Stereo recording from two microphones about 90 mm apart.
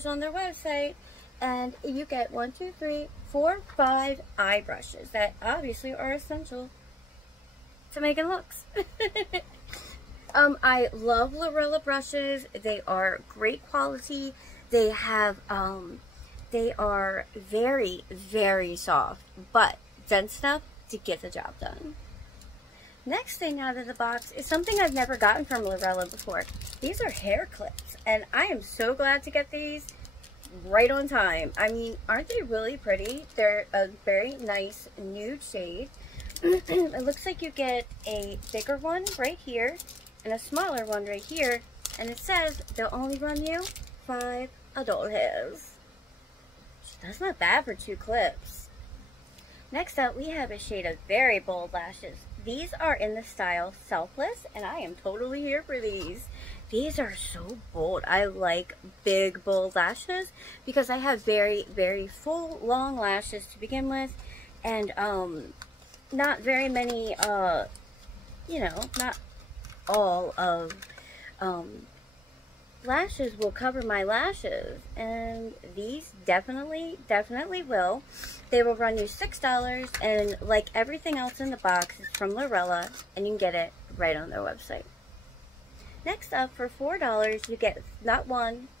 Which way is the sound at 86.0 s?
25° left (ahead or behind).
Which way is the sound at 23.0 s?
35° left (ahead or behind).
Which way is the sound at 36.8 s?
25° left (ahead or behind).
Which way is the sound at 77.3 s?
25° left (ahead or behind).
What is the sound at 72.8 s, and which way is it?
Speech, 10° left (ahead or behind).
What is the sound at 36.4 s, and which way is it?
Speech, 40° left (ahead or behind).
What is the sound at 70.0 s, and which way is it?
Speech, 30° left (ahead or behind).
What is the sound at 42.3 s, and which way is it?
Speech, 30° left (ahead or behind).